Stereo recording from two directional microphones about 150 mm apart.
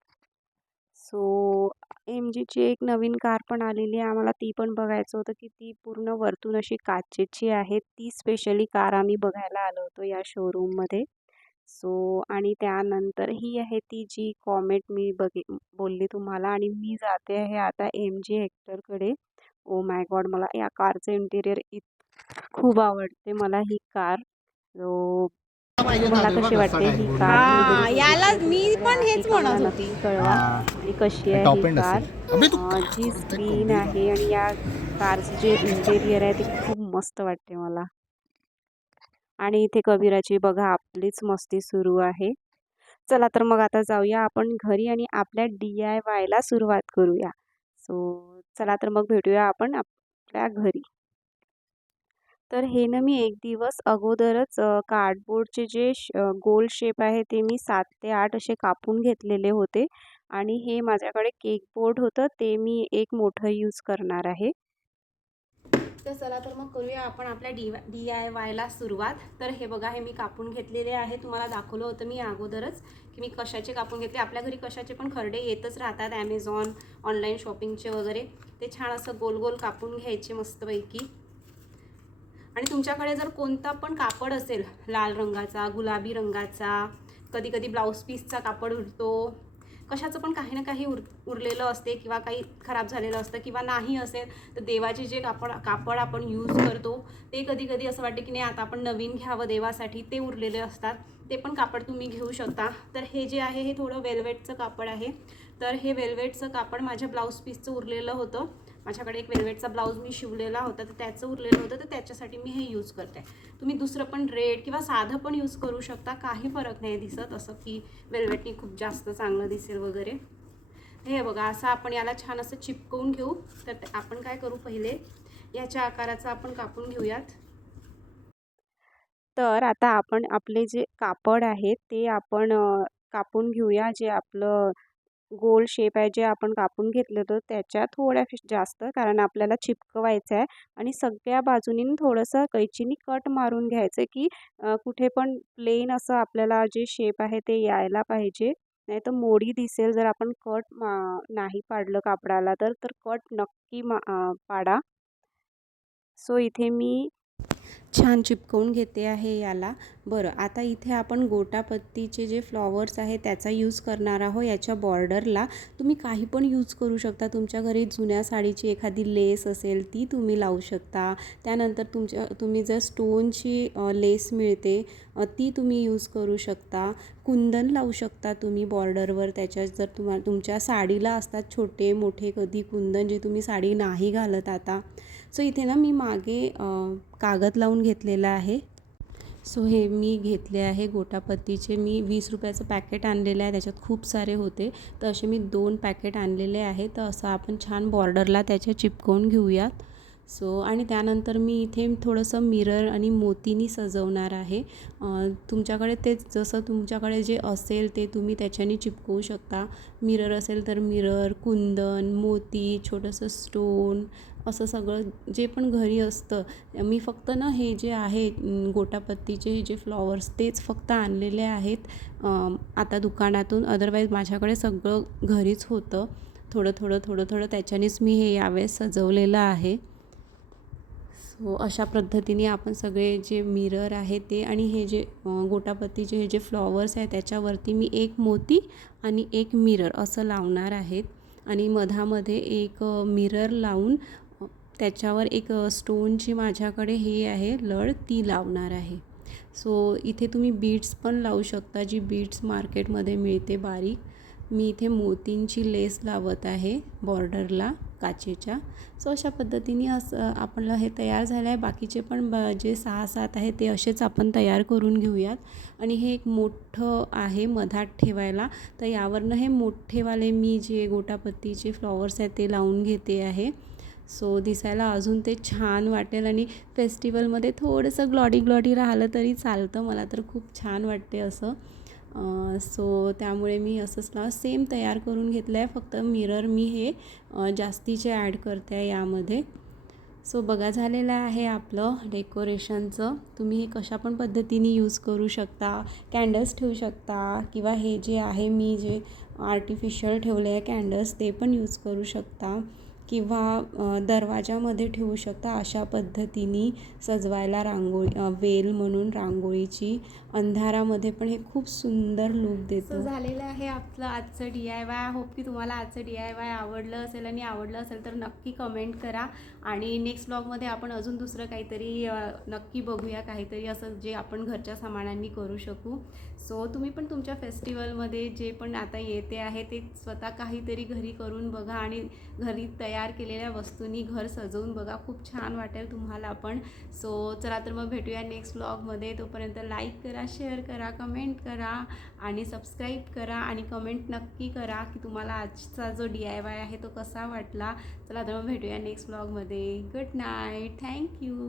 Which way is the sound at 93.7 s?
5° left (ahead or behind).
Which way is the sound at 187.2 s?
50° right (ahead or behind).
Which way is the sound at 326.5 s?
10° left (ahead or behind).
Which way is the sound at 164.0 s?
45° right (ahead or behind).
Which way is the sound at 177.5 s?
45° right (ahead or behind).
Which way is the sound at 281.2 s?
50° right (ahead or behind).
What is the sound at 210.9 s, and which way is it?
A woman's voice, 50° right (ahead or behind).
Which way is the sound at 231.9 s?
50° right (ahead or behind).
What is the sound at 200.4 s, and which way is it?
Speech, 40° right (ahead or behind).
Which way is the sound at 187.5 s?
50° right (ahead or behind).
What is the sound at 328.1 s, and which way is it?
A woman's voice, 10° left (ahead or behind).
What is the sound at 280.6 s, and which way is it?
A woman's voice, 50° right (ahead or behind).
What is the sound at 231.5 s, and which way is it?
A woman's voice, 30° right (ahead or behind).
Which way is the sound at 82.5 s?
Centre (ahead or behind).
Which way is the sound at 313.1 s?
Centre (ahead or behind).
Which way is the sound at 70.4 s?
10° left (ahead or behind).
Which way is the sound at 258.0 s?
55° right (ahead or behind).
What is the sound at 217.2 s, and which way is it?
A woman's voice, 35° right (ahead or behind).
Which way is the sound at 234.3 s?
55° right (ahead or behind).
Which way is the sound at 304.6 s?
45° right (ahead or behind).